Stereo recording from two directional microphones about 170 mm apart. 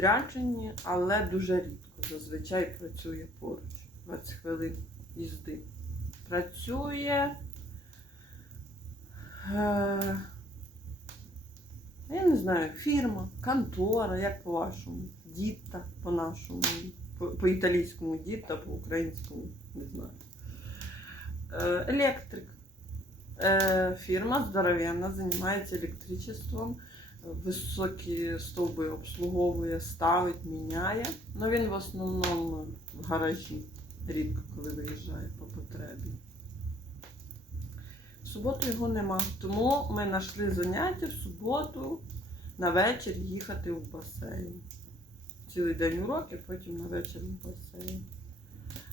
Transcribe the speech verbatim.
Ряджені, але дуже рідко. Зазвичай працює поруч. двадцять хвилин їзди. Працює. Е, я не знаю, фірма, контора, як по-вашому. Дітта по-нашому. По-італійському дітта, по-українському, не знаю. Е, електрик. Е, фірма здоровенна, займається електричеством. Високі стовби обслуговує, ставить, міняє. Но він в основному в гаражі. Рідко, коли виїжджає по потребі. В суботу його нема. Тому ми знайшли заняття в суботу на вечір їхати в басейн. Цілий день уроки, потім на вечір в басейн.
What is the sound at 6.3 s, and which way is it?
Speech, 20° left (ahead or behind).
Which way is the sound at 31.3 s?
25° left (ahead or behind).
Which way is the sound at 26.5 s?
25° left (ahead or behind).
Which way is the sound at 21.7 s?
15° left (ahead or behind).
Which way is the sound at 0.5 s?
20° left (ahead or behind).